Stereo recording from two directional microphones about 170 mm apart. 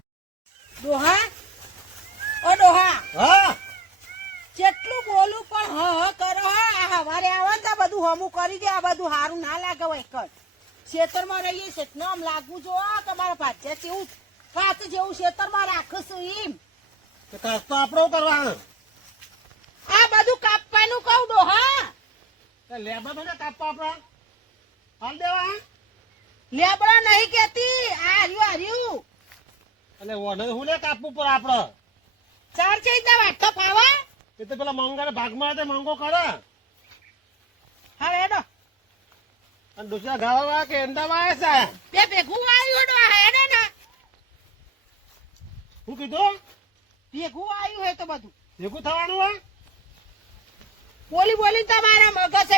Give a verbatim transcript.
ડોહા ઓ ડોહા હા કેટલું બોલું પણ હ હ કરો હા હવારે આવે ને બધું હમું કરી દે આ બધું સારું ના લાગે હોય કર ખેતરમાં રહીએ છે ને આમ લાગવું જો તમારા ભાજ્યા જેવું કાચ જેવું ખેતરમાં રાખશું એમ તો કાચ તો આપણો કરવાનું આ બધું કાપવાનું કહું ડોહા લેબડા તો કાપવા આપડા હાલ દેવા લેબડા નહીં કેતી આ હર્યું હર્યું એટલે ઓને હું લે કાપવું પર આપડે ચાર ચૈતા વાટતો ફાવા એ તો પેલા મંગળ ભાગમાં તે મંગો કરે હા હેડો અને દુસરા ગાવા કે એંડામાં આવે છે બે ભેગું આવ્યું હેડો હેડો ને હું કીધું ભેગું આવ્યું હે તો બધું ભેગું થવાનું હે બોલી બોલી તમારા મગજ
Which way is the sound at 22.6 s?
10° left (ahead or behind).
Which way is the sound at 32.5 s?
55° left (ahead or behind).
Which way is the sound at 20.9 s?
25° left (ahead or behind).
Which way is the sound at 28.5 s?
40° left (ahead or behind).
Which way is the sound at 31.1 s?
35° left (ahead or behind).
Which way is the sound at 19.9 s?
50° left (ahead or behind).